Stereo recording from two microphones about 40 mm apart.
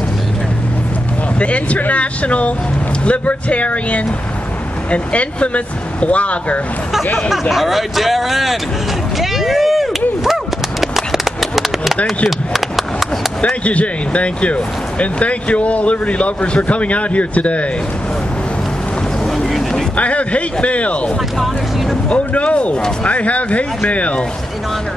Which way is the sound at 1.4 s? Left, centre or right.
Left.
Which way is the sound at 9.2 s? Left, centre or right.
Centre.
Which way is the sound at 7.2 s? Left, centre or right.
Centre.